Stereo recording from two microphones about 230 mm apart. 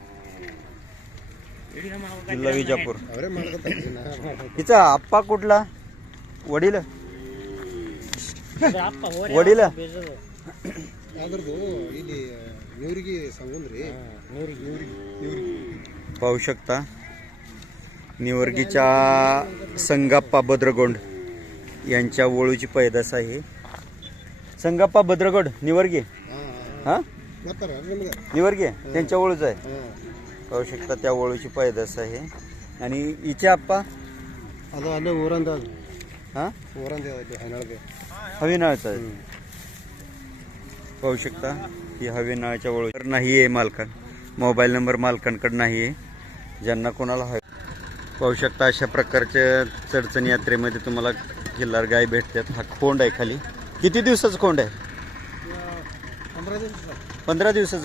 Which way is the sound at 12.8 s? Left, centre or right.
Left.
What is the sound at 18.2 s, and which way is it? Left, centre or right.
Speech, centre.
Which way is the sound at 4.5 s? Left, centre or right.
Centre.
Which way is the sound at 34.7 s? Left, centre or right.
Left.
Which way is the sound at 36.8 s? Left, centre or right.
Centre.